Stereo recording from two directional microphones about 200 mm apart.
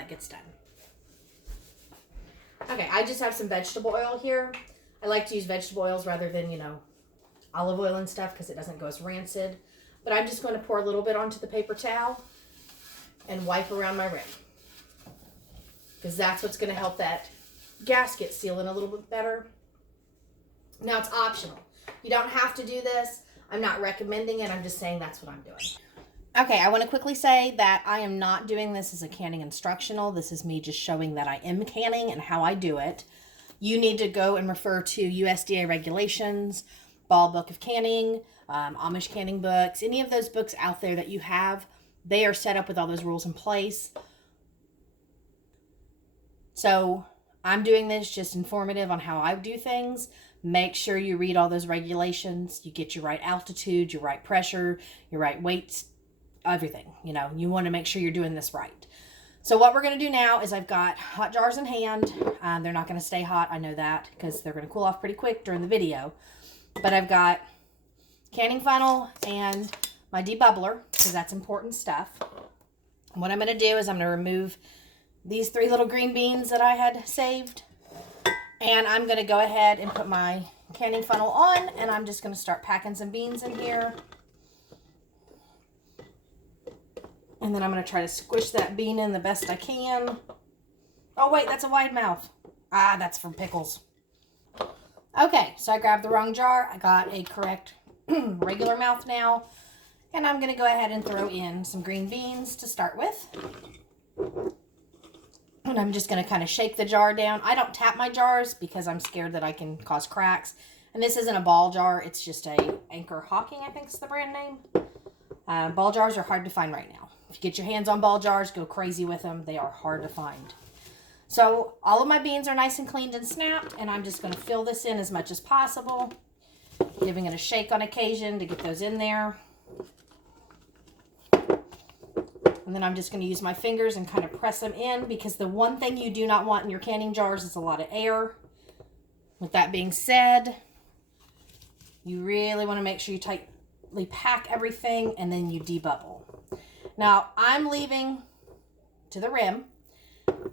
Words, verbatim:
that gets done. Okay, I just have some vegetable oil here. I like to use vegetable oils rather than, you know, olive oil and stuff because it doesn't go as rancid. But I'm just going to pour a little bit onto the paper towel and wipe around my rim. Because that's what's going to help that gasket seal in a little bit better. Now it's optional. You don't have to do this. I'm not recommending it. I'm just saying that's what I'm doing. Okay, I want to quickly say that I am not doing this as a canning instructional. This is me just showing that I am canning and how I do it. You need to go and refer to U S D A regulations, Ball Book of Canning, um, Amish canning books, any of those books out there that you have. They are set up with all those rules in place. So I'm doing this just informative on how I do things. Make sure you read all those regulations. You get your right altitude, your right pressure, your right weights, everything. You know, you want to make sure you're doing this right. So what we're going to do now is I've got hot jars in hand. Um, they're not going to stay hot. I know that because they're going to cool off pretty quick during the video. But I've got canning funnel and my debubbler because that's important stuff. And what I'm going to do is I'm going to remove these three little green beans that I had saved. And I'm going to go ahead and put my canning funnel on, and I'm just going to start packing some beans in here. And then I'm going to try to squish that bean in the best I can. Oh, wait, that's a wide mouth. Ah, that's from pickles. Okay, so I grabbed the wrong jar. I got a correct regular mouth now. And I'm going to go ahead and throw in some green beans to start with. And I'm just going to kind of shake the jar down. I don't tap my jars because I'm scared that I can cause cracks. And this isn't a ball jar. It's just a Anchor Hocking, I think is the brand name. Uh, ball jars are hard to find right now. If you get your hands on ball jars, go crazy with them. They are hard to find. So all of my beans are nice and cleaned and snapped. And I'm just going to fill this in as much as possible. Giving it a shake on occasion to get those in there. And then I'm just going to use my fingers and kind of press them in because the one thing you do not want in your canning jars is a lot of air. With that being said, you really want to make sure you tightly pack everything and then you debubble. Now, I'm leaving to the rim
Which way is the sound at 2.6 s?
20° left (ahead or behind).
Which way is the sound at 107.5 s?
30° right (ahead or behind).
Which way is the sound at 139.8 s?
45° right (ahead or behind).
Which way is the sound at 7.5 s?
15° left (ahead or behind).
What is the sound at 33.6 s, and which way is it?
A woman's voice, 30° right (ahead or behind).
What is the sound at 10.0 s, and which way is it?
Speech, 20° left (ahead or behind).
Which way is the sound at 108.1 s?
25° right (ahead or behind).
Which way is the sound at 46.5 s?
30° right (ahead or behind).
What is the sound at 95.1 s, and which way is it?
A woman's voice, 25° right (ahead or behind).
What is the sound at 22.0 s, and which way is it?
A woman's voice, 20° left (ahead or behind).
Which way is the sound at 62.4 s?
30° right (ahead or behind).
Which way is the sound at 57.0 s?
35° right (ahead or behind).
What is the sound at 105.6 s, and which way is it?
A woman's voice, 30° right (ahead or behind).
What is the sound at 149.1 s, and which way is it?
A woman's voice, 30° right (ahead or behind).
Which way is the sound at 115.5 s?
25° right (ahead or behind).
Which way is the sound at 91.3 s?
25° right (ahead or behind).